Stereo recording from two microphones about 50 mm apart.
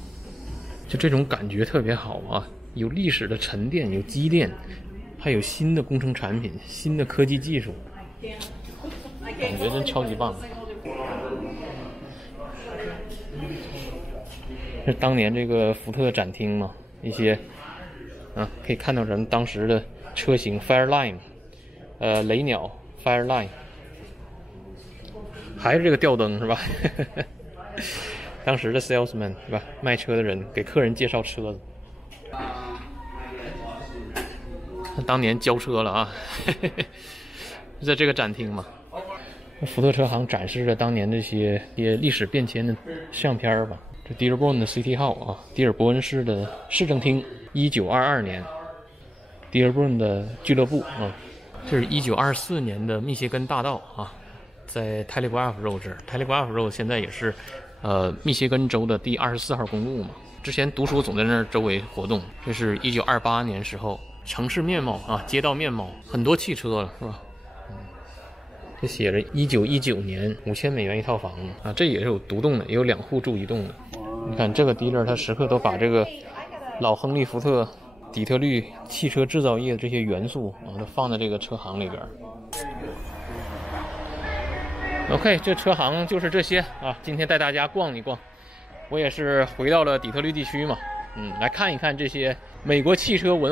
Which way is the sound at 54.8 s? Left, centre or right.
Centre.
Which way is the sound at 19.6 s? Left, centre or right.
Right.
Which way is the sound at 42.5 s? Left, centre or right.
Right.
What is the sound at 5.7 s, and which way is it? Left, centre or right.
Speech, right.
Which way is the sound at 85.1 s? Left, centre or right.
Right.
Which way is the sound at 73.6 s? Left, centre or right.
Centre.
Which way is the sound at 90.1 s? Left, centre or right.
Centre.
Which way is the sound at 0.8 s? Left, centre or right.
Centre.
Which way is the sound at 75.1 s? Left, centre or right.
Centre.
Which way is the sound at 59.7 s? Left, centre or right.
Centre.